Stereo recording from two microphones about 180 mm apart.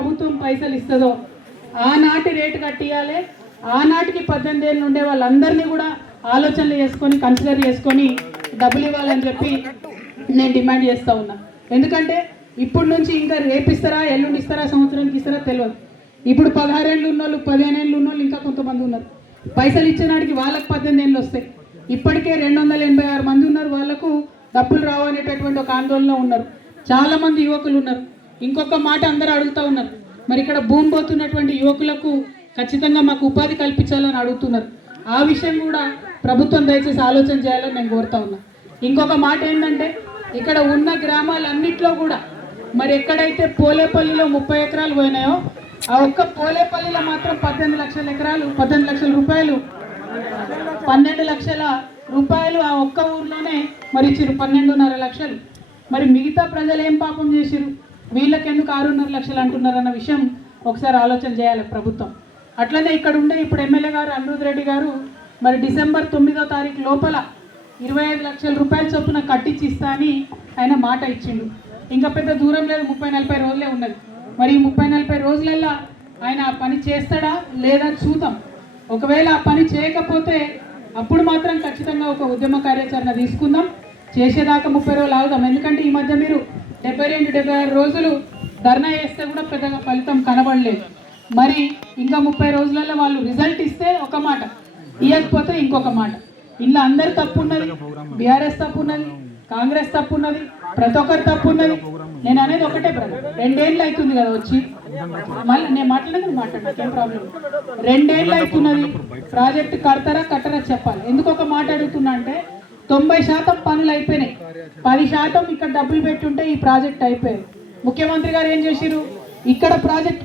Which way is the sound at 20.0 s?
15° left (ahead or behind).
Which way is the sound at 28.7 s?
30° left (ahead or behind).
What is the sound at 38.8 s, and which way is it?
Speech, 20° left (ahead or behind).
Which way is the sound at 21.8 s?
15° left (ahead or behind).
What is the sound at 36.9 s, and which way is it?
Speech, 20° left (ahead or behind).